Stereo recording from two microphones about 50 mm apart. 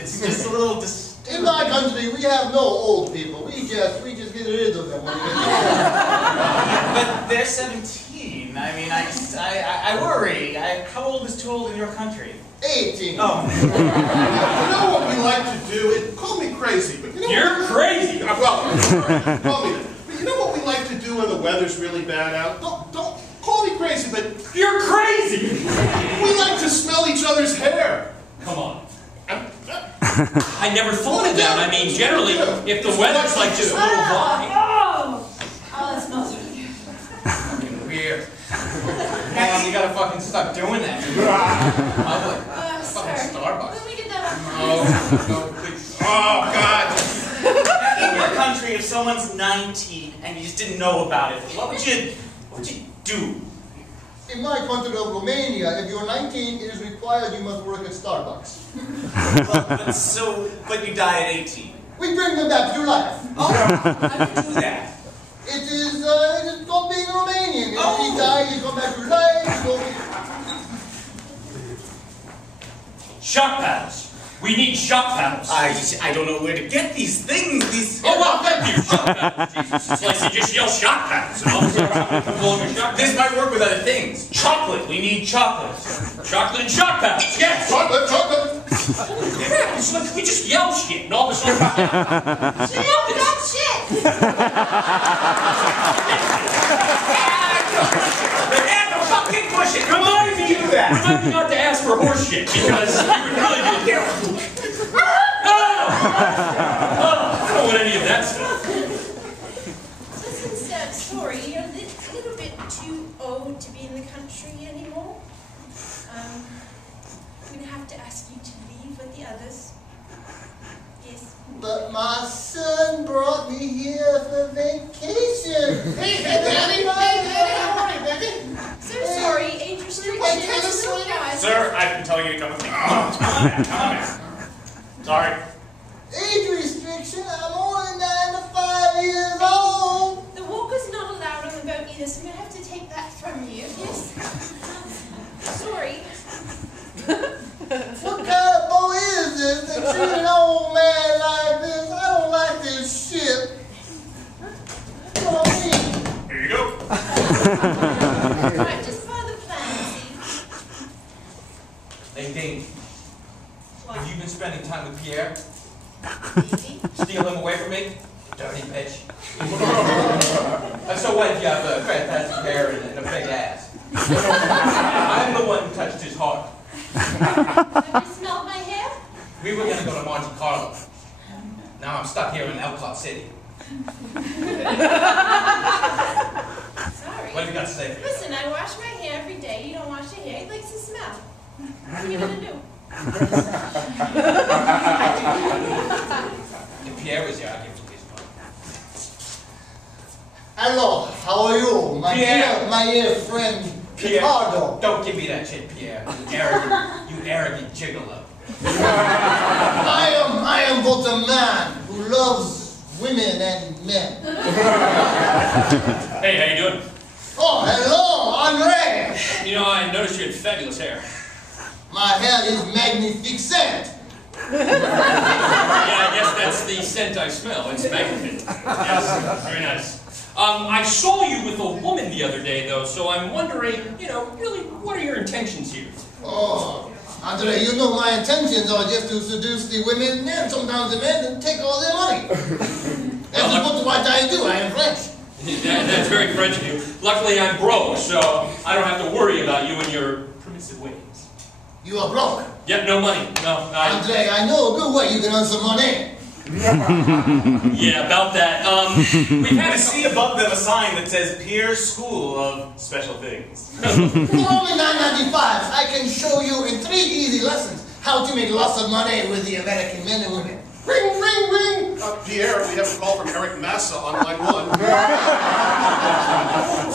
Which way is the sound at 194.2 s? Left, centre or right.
Right.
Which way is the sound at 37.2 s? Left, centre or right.
Centre.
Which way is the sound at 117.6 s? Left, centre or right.
Centre.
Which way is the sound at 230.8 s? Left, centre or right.
Centre.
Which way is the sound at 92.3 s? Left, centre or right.
Centre.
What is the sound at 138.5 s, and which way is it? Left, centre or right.
Child singing, centre.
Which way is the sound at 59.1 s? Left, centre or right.
Centre.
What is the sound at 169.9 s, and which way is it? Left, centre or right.
A man's voice, centre.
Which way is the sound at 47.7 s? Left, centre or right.
Centre.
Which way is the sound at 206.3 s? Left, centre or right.
Centre.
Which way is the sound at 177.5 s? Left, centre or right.
Centre.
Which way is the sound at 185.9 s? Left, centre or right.
Centre.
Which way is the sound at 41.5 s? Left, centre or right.
Centre.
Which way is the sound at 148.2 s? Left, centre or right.
Centre.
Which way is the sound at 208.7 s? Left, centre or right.
Right.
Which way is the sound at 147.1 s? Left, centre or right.
Right.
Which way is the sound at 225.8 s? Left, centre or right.
Centre.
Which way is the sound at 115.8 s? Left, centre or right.
Centre.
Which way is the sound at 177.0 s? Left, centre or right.
Centre.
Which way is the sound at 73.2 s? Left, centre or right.
Centre.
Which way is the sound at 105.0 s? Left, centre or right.
Centre.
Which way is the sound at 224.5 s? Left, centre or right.
Right.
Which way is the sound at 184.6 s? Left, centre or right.
Right.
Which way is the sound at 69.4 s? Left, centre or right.
Centre.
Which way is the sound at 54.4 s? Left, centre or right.
Centre.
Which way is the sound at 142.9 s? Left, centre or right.
Centre.